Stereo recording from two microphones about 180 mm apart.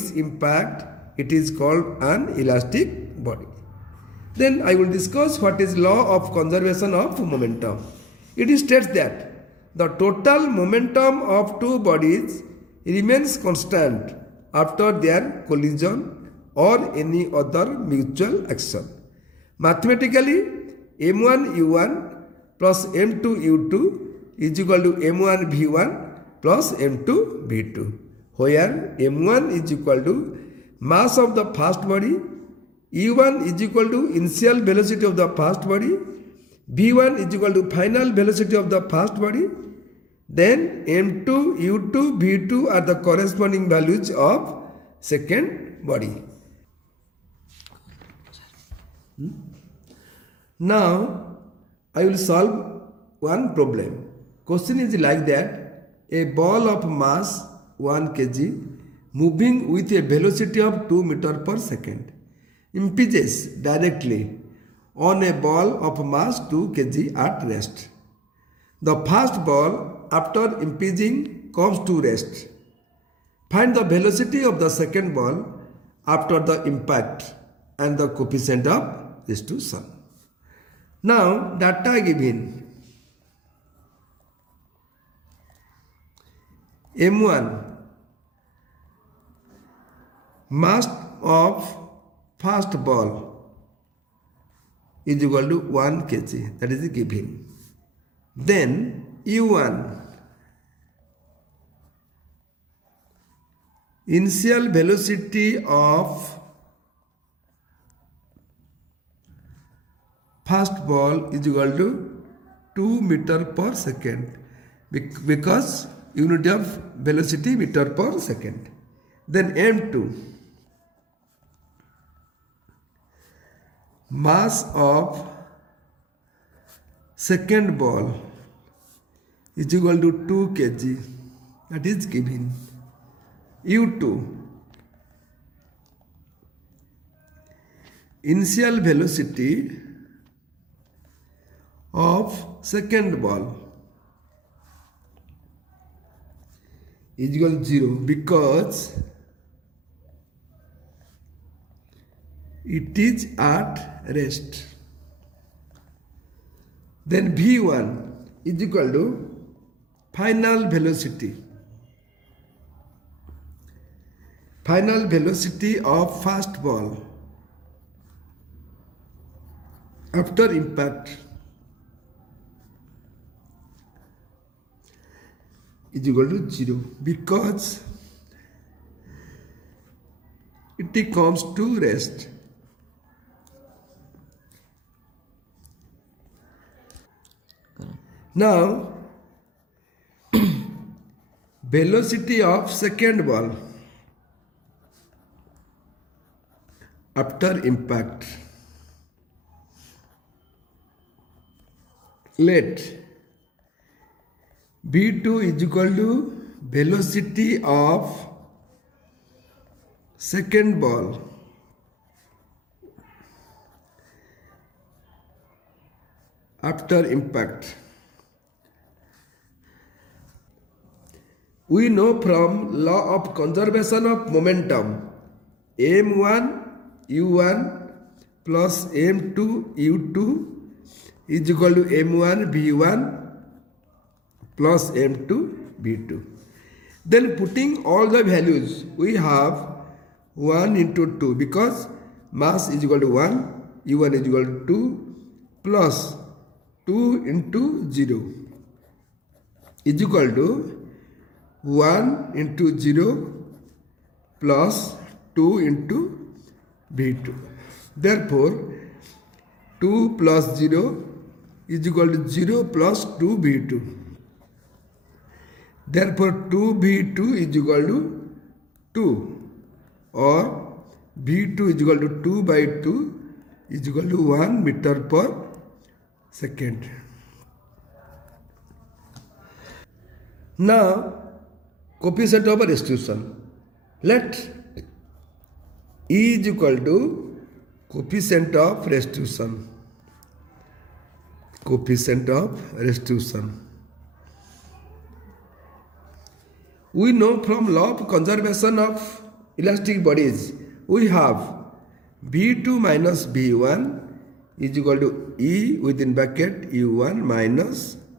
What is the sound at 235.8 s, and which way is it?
A man's voice, 80° left.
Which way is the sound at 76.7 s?
40° right (ahead or behind).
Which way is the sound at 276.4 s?
60° left (ahead or behind).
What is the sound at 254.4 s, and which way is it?
A man's voice, 65° left (ahead or behind).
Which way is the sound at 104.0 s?
60° right (ahead or behind).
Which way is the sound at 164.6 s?
65° right (ahead or behind).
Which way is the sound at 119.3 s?
70° right (ahead or behind).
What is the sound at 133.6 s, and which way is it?
A man's voice, 70° right (ahead or behind).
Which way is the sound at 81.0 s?
55° right (ahead or behind).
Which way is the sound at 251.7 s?
65° left (ahead or behind).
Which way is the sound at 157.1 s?
60° right (ahead or behind).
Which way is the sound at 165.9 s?
65° right (ahead or behind).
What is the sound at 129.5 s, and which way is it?
A man's voice, 65° right (ahead or behind).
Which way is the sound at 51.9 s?
40° right (ahead or behind).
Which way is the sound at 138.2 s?
60° right (ahead or behind).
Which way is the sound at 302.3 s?
65° right (ahead or behind).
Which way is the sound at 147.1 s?
70° right (ahead or behind).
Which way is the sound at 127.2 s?
65° right (ahead or behind).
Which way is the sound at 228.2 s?
65° left (ahead or behind).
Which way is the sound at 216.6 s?
65° left (ahead or behind).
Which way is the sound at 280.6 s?
55° right (ahead or behind).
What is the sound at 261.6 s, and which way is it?
A man's voice, 65° left (ahead or behind).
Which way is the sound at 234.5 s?
60° left (ahead or behind).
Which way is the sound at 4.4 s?
50° left (ahead or behind).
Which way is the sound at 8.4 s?
50° left (ahead or behind).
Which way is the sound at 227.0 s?
70° left (ahead or behind).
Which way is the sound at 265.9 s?
60° left (ahead or behind).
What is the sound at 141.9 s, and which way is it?
Dog, 60° right (ahead or behind).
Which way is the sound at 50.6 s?
45° right (ahead or behind).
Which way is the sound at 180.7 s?
60° right (ahead or behind).